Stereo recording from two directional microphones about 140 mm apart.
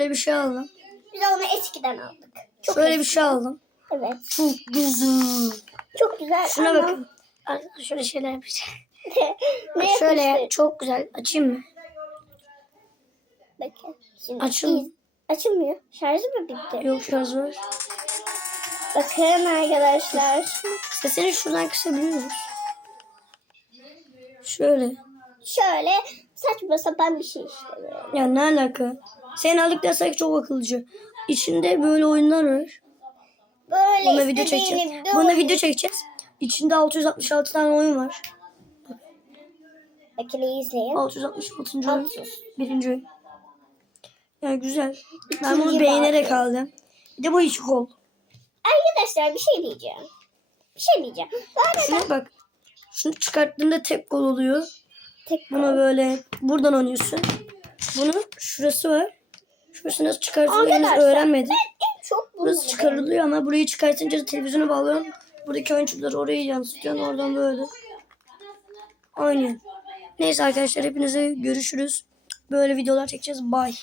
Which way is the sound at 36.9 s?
15° right (ahead or behind).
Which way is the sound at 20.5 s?
15° right (ahead or behind).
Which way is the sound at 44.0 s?
5° right (ahead or behind).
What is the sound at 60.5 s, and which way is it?
Speech, 25° right (ahead or behind).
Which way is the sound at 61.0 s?
5° right (ahead or behind).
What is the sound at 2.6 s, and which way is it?
A woman's voice, centre (ahead or behind).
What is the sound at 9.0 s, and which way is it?
A child's voice, 35° right (ahead or behind).